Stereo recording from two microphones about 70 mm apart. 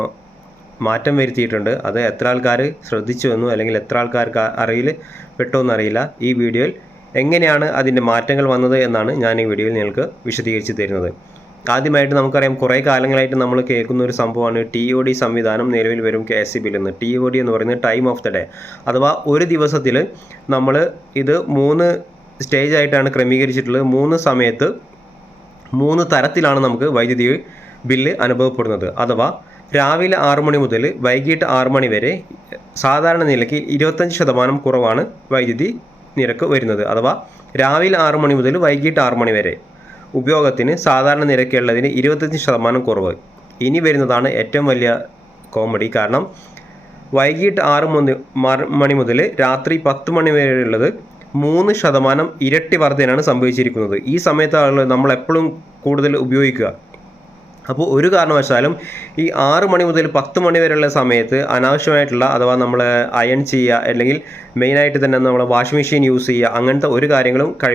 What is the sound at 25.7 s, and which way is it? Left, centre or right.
Speech, left.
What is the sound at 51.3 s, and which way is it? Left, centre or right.
Speech, left.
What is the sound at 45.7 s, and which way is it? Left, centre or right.
Speech, left.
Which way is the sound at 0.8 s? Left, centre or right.
Left.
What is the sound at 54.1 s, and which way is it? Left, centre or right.
Speech, left.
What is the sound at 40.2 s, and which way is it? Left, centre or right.
Speech, left.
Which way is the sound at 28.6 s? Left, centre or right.
Left.